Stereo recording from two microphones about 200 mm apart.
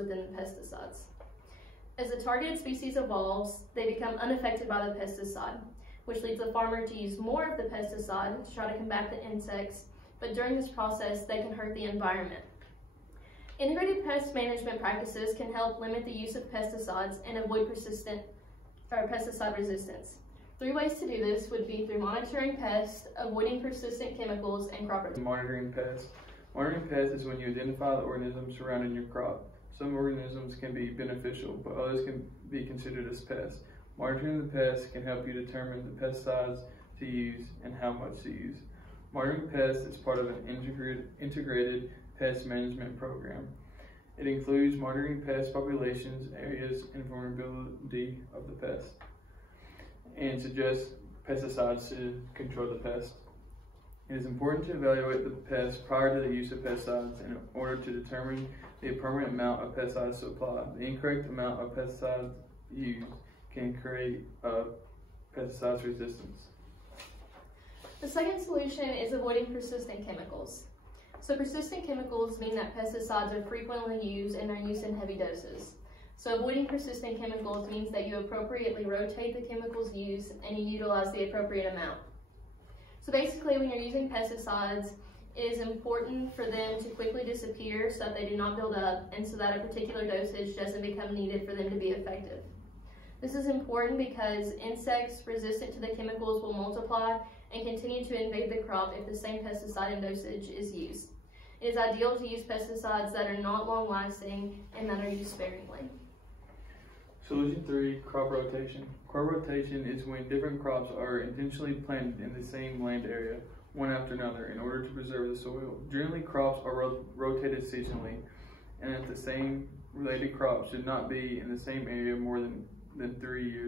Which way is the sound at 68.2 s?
15° left (ahead or behind).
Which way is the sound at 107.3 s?
10° right (ahead or behind).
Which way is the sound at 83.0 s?
15° left (ahead or behind).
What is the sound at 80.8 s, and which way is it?
A woman's voice, 20° left (ahead or behind).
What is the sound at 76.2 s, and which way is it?
A woman's voice, 15° left (ahead or behind).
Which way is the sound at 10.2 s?
15° left (ahead or behind).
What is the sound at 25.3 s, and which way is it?
A man's voice, 15° right (ahead or behind).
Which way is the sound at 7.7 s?
15° left (ahead or behind).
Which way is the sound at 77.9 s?
15° left (ahead or behind).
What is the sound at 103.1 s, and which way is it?
A woman's voice, 15° left (ahead or behind).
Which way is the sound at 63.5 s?
10° right (ahead or behind).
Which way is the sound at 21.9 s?
15° left (ahead or behind).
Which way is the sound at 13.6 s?
10° left (ahead or behind).